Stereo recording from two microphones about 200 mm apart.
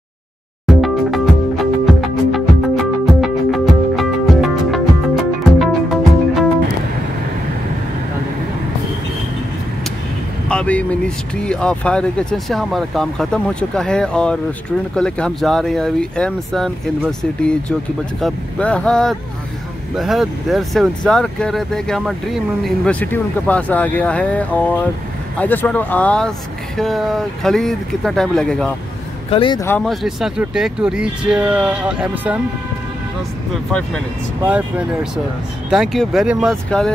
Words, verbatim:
अभी ministry of higher education से हमारा काम ख़त्म हो चुका है और स्टूडेंट को लेकर हम जा रहे हैं अभी एमसन यूनिवर्सिटी, जो कि बच्चे का बहुत बहुत देर से इंतज़ार कर रहे थे कि हमारा ड्रीम यूनिवर्सिटी उनके पास आ गया है। और I just want to ask Khalid कितना टाइम लगेगा? Khalid, how much distance to take to reach एमसन? Just uh, five minutes. Five minutes. So yes. Thank you very much, Khalid.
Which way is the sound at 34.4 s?
5° right (ahead or behind).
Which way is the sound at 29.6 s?
5° left (ahead or behind).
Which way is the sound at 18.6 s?
5° left (ahead or behind).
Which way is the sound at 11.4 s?
5° left (ahead or behind).